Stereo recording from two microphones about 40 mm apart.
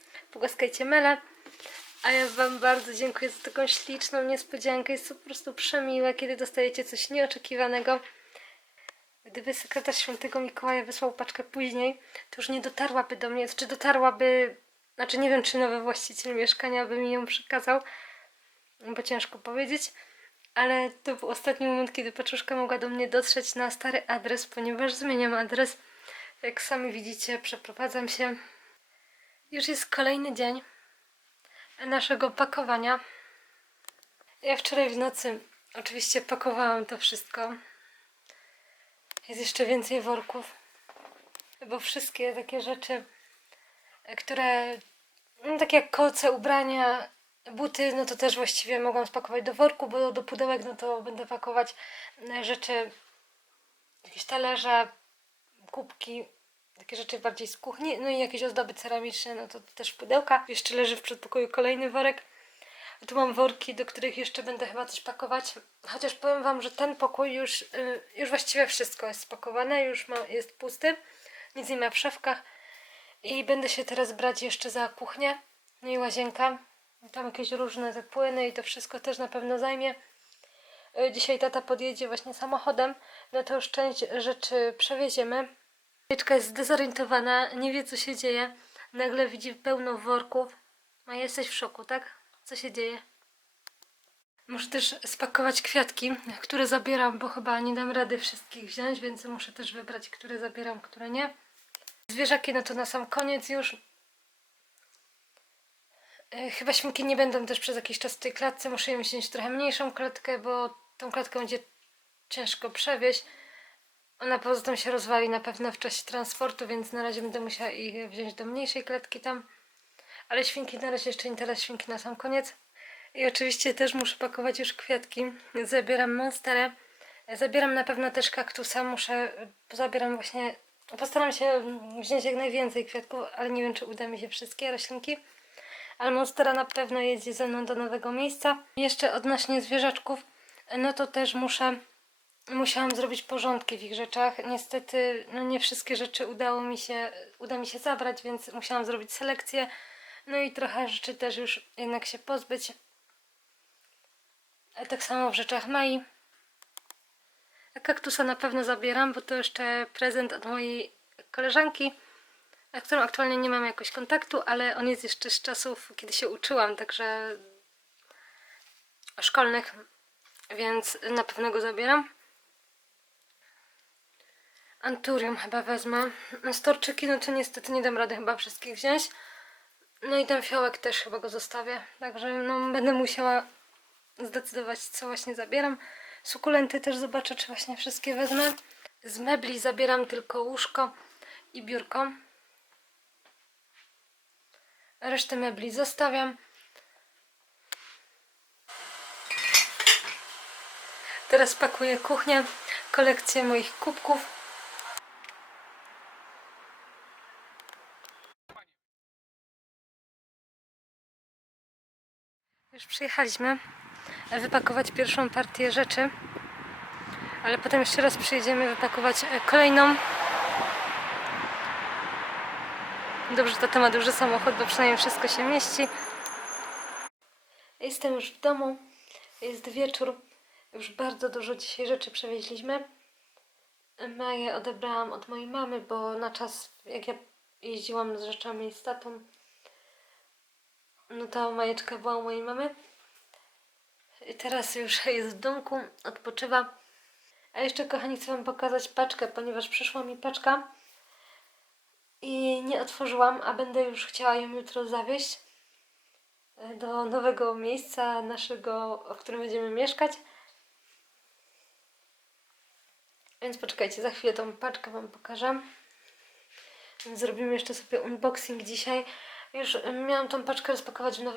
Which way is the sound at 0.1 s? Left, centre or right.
Centre.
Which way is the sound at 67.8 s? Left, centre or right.
Centre.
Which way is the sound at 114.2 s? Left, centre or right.
Centre.